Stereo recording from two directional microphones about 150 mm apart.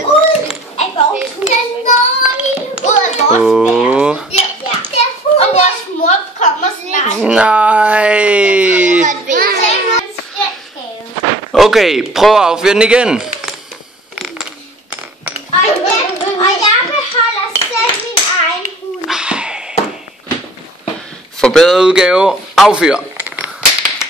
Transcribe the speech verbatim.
Ui, er braucht den neuen. Oh. Ja, ja. Aber was Mord kommt, muss nicht. Nein. Okay, prøv at afføre den igen. Og jeg, og jeg beholder selv min egen hund. Forbedret udgave. Affyr.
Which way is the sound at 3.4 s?
5° right (ahead or behind).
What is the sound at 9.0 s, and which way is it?
Child singing, 65° right (ahead or behind).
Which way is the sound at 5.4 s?
50° left (ahead or behind).